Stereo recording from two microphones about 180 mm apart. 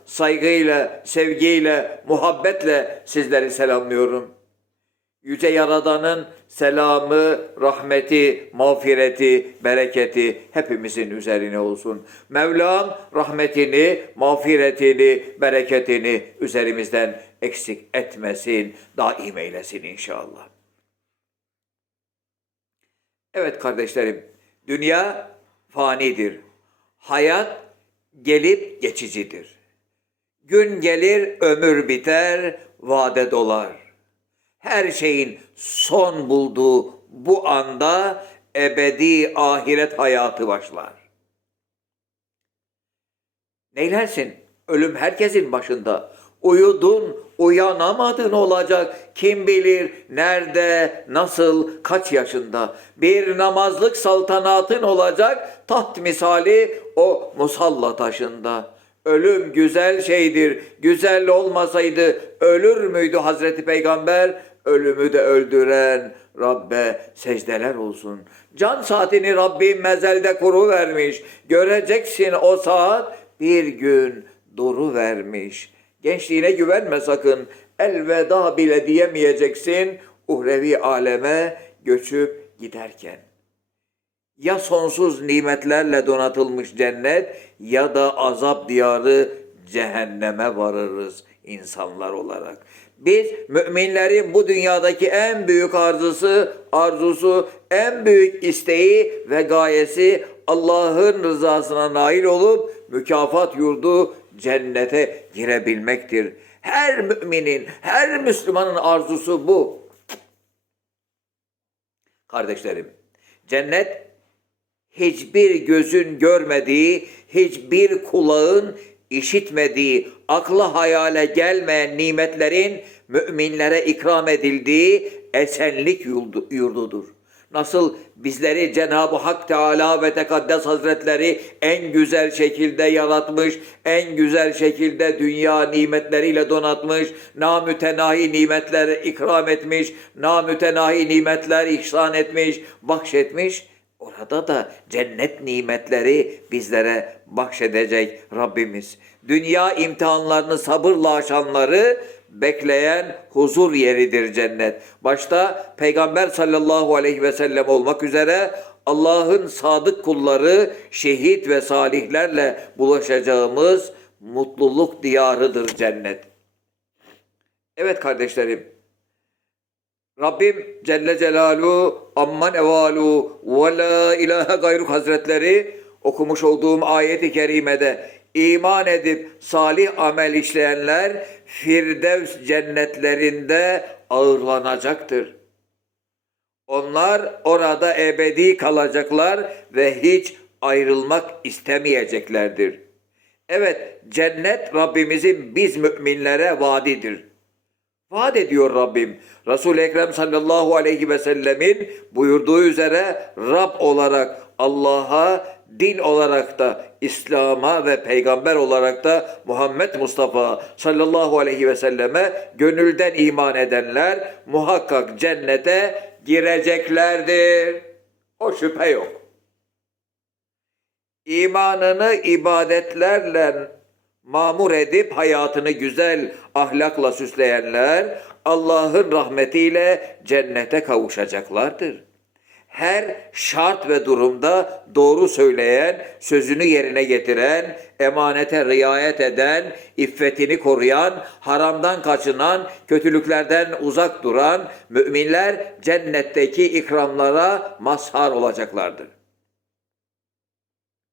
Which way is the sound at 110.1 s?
10° right (ahead or behind).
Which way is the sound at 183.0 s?
15° right (ahead or behind).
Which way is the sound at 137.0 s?
15° right (ahead or behind).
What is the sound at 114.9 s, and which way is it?
A man's voice, 10° right (ahead or behind).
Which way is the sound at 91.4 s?
10° right (ahead or behind).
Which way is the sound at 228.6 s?
15° right (ahead or behind).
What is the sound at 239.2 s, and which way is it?
A man's voice, 15° right (ahead or behind).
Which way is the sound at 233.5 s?
15° right (ahead or behind).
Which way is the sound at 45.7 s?
10° right (ahead or behind).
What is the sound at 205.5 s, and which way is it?
A man's voice, 15° right (ahead or behind).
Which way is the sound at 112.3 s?
15° right (ahead or behind).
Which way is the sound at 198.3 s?
15° right (ahead or behind).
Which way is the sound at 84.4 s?
10° right (ahead or behind).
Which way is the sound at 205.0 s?
15° right (ahead or behind).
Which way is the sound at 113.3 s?
10° right (ahead or behind).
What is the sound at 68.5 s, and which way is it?
A man's voice, 15° right (ahead or behind).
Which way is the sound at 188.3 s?
10° right (ahead or behind).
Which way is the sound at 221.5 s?
10° right (ahead or behind).